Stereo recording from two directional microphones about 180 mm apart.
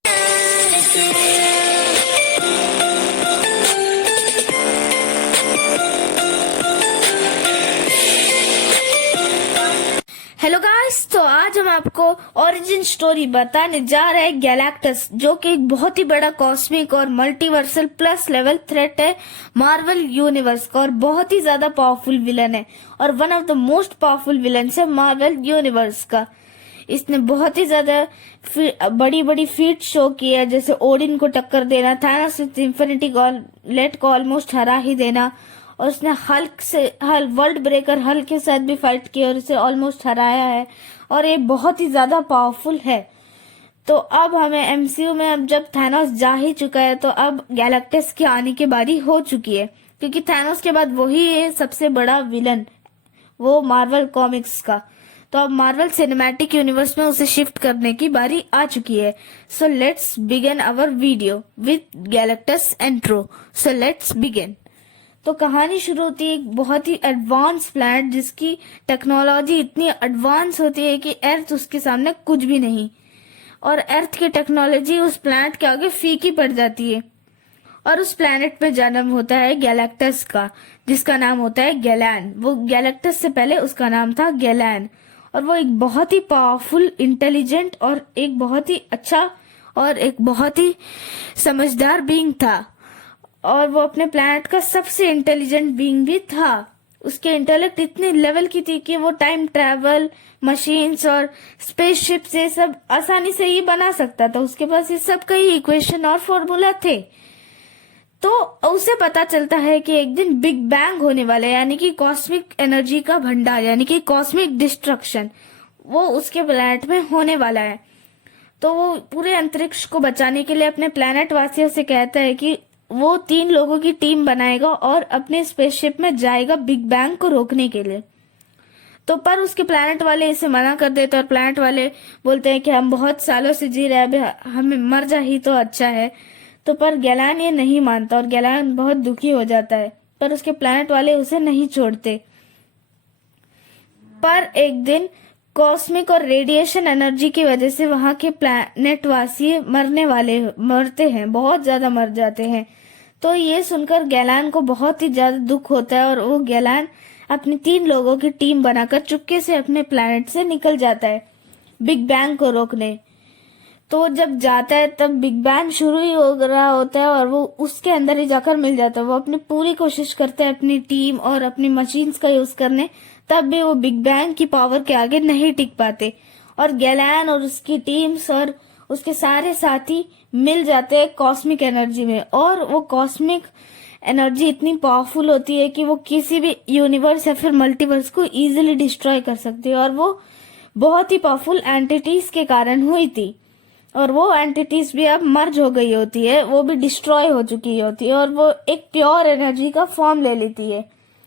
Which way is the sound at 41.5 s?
20° left (ahead or behind).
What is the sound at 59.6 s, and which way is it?
A woman's voice, 50° left (ahead or behind).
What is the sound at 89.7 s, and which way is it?
Speech, 55° left (ahead or behind).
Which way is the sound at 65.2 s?
35° left (ahead or behind).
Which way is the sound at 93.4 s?
40° left (ahead or behind).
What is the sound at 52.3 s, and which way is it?
A woman's voice, 30° left (ahead or behind).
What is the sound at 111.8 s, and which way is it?
A woman's voice, 55° left (ahead or behind).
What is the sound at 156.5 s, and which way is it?
Speech, 45° left (ahead or behind).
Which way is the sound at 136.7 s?
40° left (ahead or behind).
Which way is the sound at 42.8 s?
40° left (ahead or behind).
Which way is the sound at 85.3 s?
45° left (ahead or behind).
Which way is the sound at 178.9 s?
30° left (ahead or behind).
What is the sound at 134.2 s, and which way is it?
A woman's voice, 50° left (ahead or behind).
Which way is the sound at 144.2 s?
45° left (ahead or behind).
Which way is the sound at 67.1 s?
35° left (ahead or behind).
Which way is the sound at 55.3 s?
40° left (ahead or behind).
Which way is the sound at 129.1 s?
40° left (ahead or behind).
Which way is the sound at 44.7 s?
35° left (ahead or behind).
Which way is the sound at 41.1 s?
45° left (ahead or behind).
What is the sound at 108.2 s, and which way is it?
Speech, 40° left (ahead or behind).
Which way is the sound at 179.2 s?
40° left (ahead or behind).